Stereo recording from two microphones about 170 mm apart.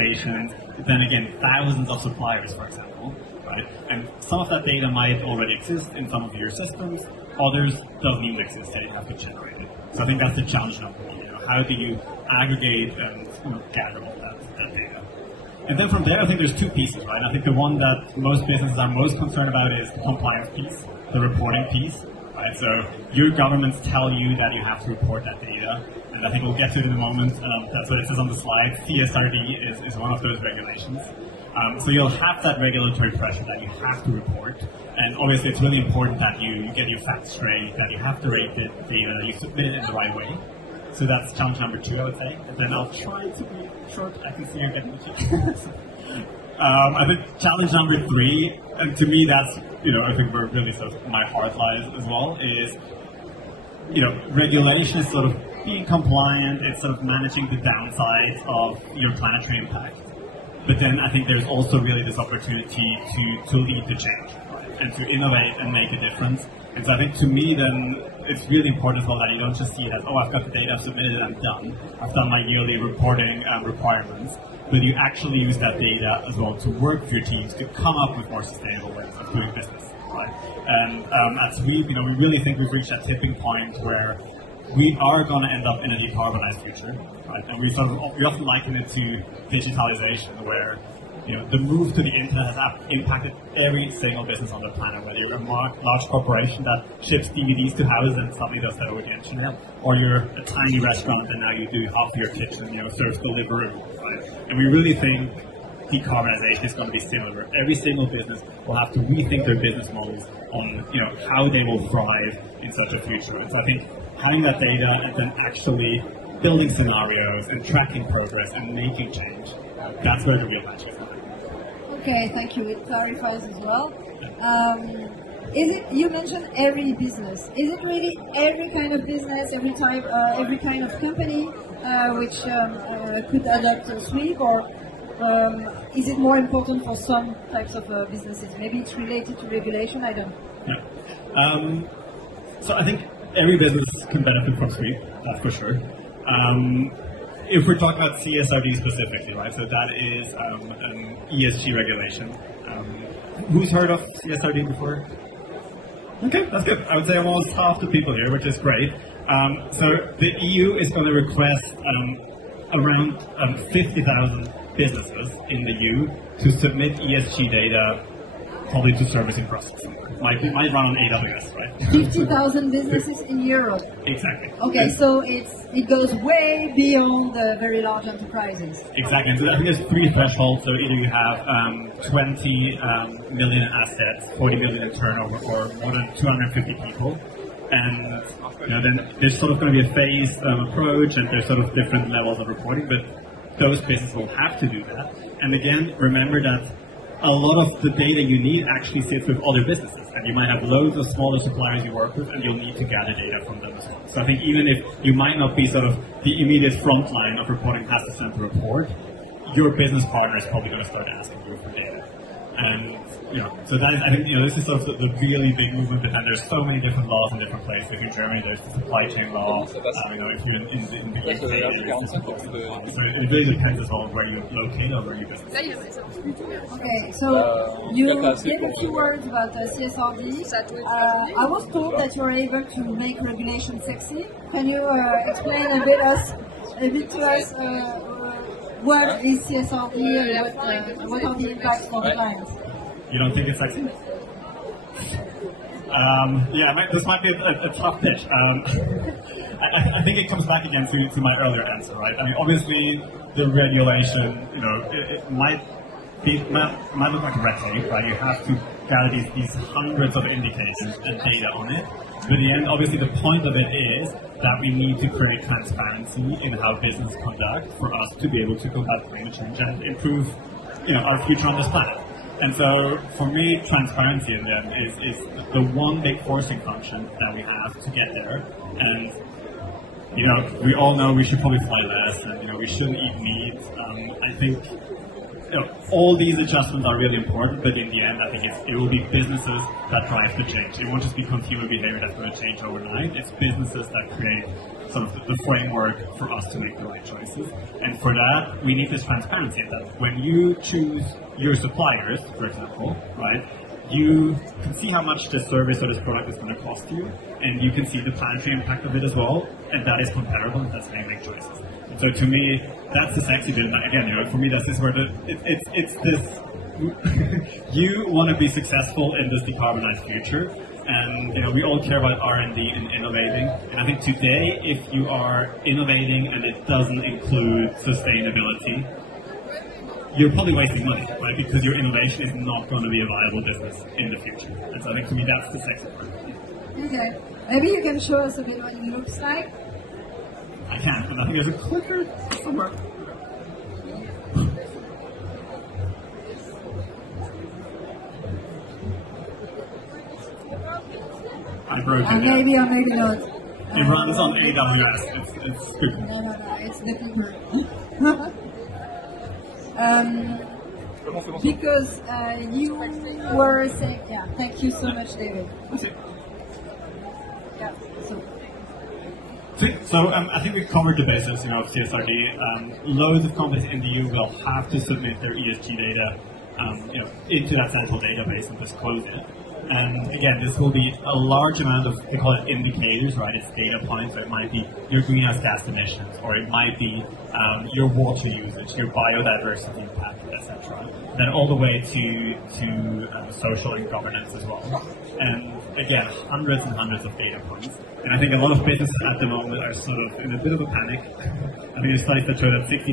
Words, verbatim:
then again, thousands of suppliers, for example, right? And some of that data might already exist in some of your systems, others doesn't even exist, they have to generate it. So I think that's the challenge number one. You know, how do you aggregate and you know, gather all that, that data? And then from there, I think there's two pieces, right? I think the one that most businesses are most concerned about is the compliance piece, the reporting piece, right? So your governments tell you that you have to report that data. I think we'll get to it in a moment. Um, that's what it says on the slide. C S R D is, is one of those regulations. Um, so you'll have that regulatory pressure that you have to report. And obviously it's really important that you, you get your facts straight, that you have to rate the data, that you submit it in the right way. So that's challenge number two, I would say. And then I'll try to be short. I can see you're getting the um, I think challenge number three, and to me that's, you know, I think where really sort of my heart lies as well, is, you know, regulation is sort of being compliant, it's sort of managing the downsides of your planetary impact. But then I think there's also really this opportunity to, to lead the change, right? And to innovate and make a difference. And so I think to me then, it's really important as well that you don't just see it as, oh, I've got the data, I've submitted it, I'm done. I've done my yearly reporting um, requirements. But you actually use that data as well to work with your teams to come up with more sustainable ways of doing business, right? And um, at Sweep, you know, we really think we've reached that tipping point where we are going to end up in a decarbonized future, right? And we sort of we often liken it to digitalization, where you know the move to the internet has impacted every single business on the planet. Whether you're a large corporation that ships D V Ds to houses and suddenly does that over the internet, or you're a tiny restaurant and now you do half of your kitchen, you know, serves delivery, right? And we really think decarbonization is going to be similar. Every single business will have to rethink their business models on you know how they will thrive in such a future. And so I think having that data and then actually building scenarios and tracking progress and making change, that's where the real magic is. Okay, thank you. It clarifies as well. Um, is it? You mentioned every business. Is it really every kind of business, every type, uh, every kind of company, uh, which um, uh, could adopt a Sweep, or um, is it more important for some types of uh, businesses? Maybe it's related to regulation. I don't know. Yeah. Um, so I think every business can benefit from Sweep, that's for sure. Um, if we're talking about C S R D specifically, right, so that is um, an E S G regulation. Um, who's heard of C S R D before? Okay, that's good. I would say almost half the people here, which is great. Um, so the E U is going to request um, around um, fifty thousand businesses in the E U to submit E S G data probably to servicing processing. Might, might run on A W S, right? fifty thousand businesses in Europe. Exactly. Okay, and so it's it goes way beyond the very large enterprises. Exactly. So I think there's three thresholds. So either you have um, twenty um, million assets, forty million in turnover, or more than two hundred fifty people. And you know, then there's sort of going to be a phased um, approach, and there's sort of different levels of reporting, but those businesses will have to do that. And again, remember that a lot of the data you need actually sits with other businesses, and you might have loads of smaller suppliers you work with, and you'll need to gather data from them as well. So I think even if you might not be sort of the immediate front line of reporting has to send a report, your business partner is probably going to start asking you for data. And, you know, so that is, I think, you know, this is sort of the, the really big movement, and there's so many different laws in different places. Like in Germany, there's the supply chain law. Um, you know, if you're in, in, in the U K, there's the law. So it really depends as well where you locate or where you business. Okay, so you gave a few words about the C S R D. Uh, I was told that you're able to make regulation sexy. Can you uh, explain a bit us, a bit to us? Uh, What is C S R D and what, uh, what are the impacts for the clients? You don't think it's sexy? Um, yeah, this might be a, a tough pitch. Um, I, I think it comes back again to, to my earlier answer, right? I mean, obviously, the regulation, you know, it, it might be might, might look like red tape, right? You have to gather these, these hundreds of indicators and data on it. But in the end, obviously, the point of it is that we need to create transparency in how business conduct for us to be able to combat climate change and improve, you know, our future on this planet. And so, for me, transparency in them is, is the one big forcing function that we have to get there. And, you know, we all know we should probably fly less, and, you know, we shouldn't eat meat. Um, I think, you know, all these adjustments are really important, but in the end, I think it's, it will be businesses that drive the change. It won't just be consumer behavior that's going to change overnight. It's businesses that create sort of the framework for us to make the right choices. And for that, we need this transparency that when you choose your suppliers, for example, right, you can see how much this service or this product is going to cost you, and you can see the planetary impact of it as well, and that is comparable, and that's how you make choices. And so to me, that's the sexy bit. Again, you know, for me, that's this where the, it, it's it's this. You want to be successful in this decarbonized future, and you know we all care about R and D and innovating. And I think today, if you are innovating and it doesn't include sustainability, you're probably wasting money, right? Because your innovation is not going to be a viable business in the future. And so I think to me, that's the sexy part. Okay, maybe you can show us a bit what it looks like. I can, and I think there's a clicker somewhere. I broke it. Uh, maybe or maybe not. It uh, runs on A W S. It's, it's good. No, no, no, it's the clicker. um, because uh, you were saying, yeah, thank you so much, David. That's it. Yeah, so. So um, I think we've covered the basis, you know, of C S R D. Um, loads of companies in the E U will have to submit their E S G data, um, you know, into that central database and disclose it. And again, this will be a large amount of, we call it indicators, right? It's data points. So it might be your greenhouse gas emissions, or it might be um, your water usage, your biodiversity impact, et cetera. Then all the way to to uh, social and governance as well. And again, hundreds and hundreds of data points. And I think a lot of businesses at the moment are sort of in a bit of a panic. I mean, there's studies that show that sixty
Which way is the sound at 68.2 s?
30° left (ahead or behind).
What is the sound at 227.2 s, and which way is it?
A man's voice, 30° left (ahead or behind).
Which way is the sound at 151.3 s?
30° left (ahead or behind).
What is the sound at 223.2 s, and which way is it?
A man's voice, 30° left (ahead or behind).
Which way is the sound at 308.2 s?
30° left (ahead or behind).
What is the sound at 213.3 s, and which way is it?
A man's voice, 30° left (ahead or behind).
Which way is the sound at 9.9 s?
30° left (ahead or behind).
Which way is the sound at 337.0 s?
30° left (ahead or behind).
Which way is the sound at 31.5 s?
30° left (ahead or behind).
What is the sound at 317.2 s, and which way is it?
A man's voice, 30° left (ahead or behind).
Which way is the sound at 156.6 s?
30° left (ahead or behind).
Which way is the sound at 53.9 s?
30° left (ahead or behind).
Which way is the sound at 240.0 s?
55° left (ahead or behind).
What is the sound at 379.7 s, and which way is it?
A man's voice, 30° left (ahead or behind).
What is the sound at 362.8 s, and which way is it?
Speech, 20° left (ahead or behind).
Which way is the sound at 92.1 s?
30° left (ahead or behind).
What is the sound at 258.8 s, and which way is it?
A man's voice, 25° left (ahead or behind).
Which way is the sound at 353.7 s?
30° left (ahead or behind).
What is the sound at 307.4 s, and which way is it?
Speech, 30° left (ahead or behind).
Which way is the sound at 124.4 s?
30° left (ahead or behind).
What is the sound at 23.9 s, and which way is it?
A man's voice, 30° left (ahead or behind).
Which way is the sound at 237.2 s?
30° left (ahead or behind).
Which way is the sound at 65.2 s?
30° left (ahead or behind).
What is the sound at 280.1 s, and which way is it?
A man's voice, 30° left (ahead or behind).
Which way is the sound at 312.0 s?
30° left (ahead or behind).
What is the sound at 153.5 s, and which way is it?
Speech, 30° left (ahead or behind).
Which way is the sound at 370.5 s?
25° left (ahead or behind).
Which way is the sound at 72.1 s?
30° left (ahead or behind).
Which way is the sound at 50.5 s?
30° left (ahead or behind).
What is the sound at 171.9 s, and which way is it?
A man's voice, 30° left (ahead or behind).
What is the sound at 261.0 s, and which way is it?
A man's voice, 30° left (ahead or behind).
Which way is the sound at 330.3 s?
30° left (ahead or behind).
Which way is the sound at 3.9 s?
10° right (ahead or behind).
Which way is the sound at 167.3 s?
30° left (ahead or behind).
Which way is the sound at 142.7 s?
30° left (ahead or behind).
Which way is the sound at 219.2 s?
30° left (ahead or behind).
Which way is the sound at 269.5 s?
30° left (ahead or behind).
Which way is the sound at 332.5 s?
30° left (ahead or behind).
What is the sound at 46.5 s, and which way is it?
A man's voice, 30° left (ahead or behind).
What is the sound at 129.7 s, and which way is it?
A woman's voice, 30° left (ahead or behind).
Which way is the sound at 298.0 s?
30° left (ahead or behind).